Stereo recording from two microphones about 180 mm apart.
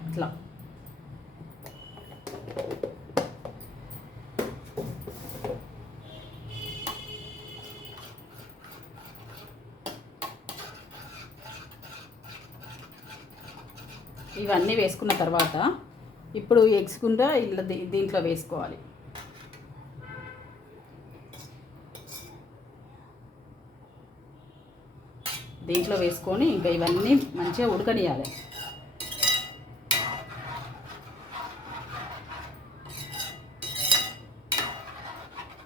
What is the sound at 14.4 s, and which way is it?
A woman's voice, 20° left (ahead or behind).